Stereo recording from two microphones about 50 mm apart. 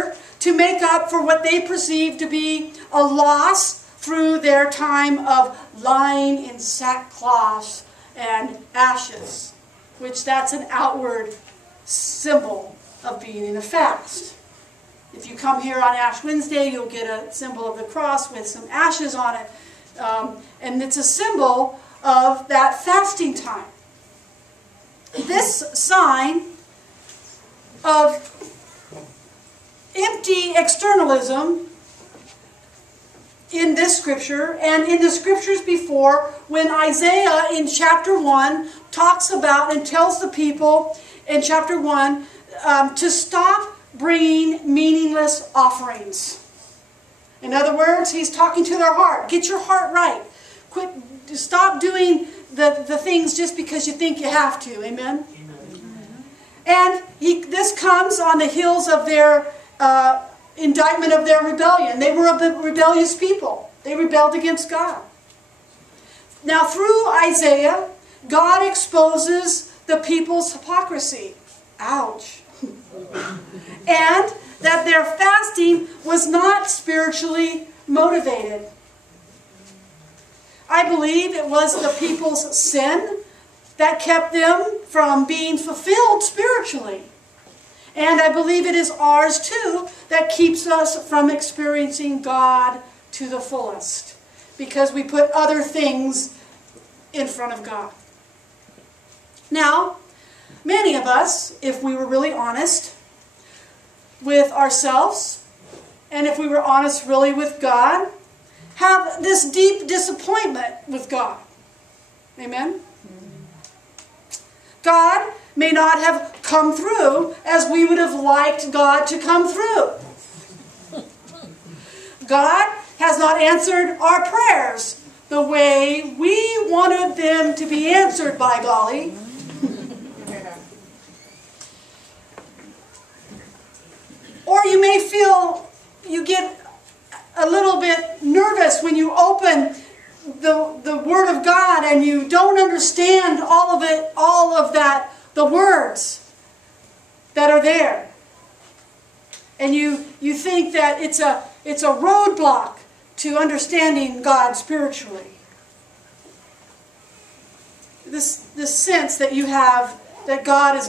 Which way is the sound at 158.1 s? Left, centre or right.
Centre.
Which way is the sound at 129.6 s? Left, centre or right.
Centre.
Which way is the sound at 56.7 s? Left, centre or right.
Centre.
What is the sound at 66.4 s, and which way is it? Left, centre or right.
A woman's voice, centre.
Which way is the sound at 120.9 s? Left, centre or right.
Left.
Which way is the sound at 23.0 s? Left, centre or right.
Centre.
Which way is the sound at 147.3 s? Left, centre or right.
Centre.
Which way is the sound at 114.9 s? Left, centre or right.
Centre.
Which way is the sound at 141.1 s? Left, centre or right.
Centre.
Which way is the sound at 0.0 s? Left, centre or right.
Centre.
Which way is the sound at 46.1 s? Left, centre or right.
Centre.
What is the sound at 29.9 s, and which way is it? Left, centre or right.
A woman's voice, centre.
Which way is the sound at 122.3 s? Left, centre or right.
Centre.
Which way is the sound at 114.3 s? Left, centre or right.
Centre.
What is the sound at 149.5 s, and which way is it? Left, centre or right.
A woman's voice, centre.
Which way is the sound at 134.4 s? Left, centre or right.
Centre.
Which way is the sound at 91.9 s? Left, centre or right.
Centre.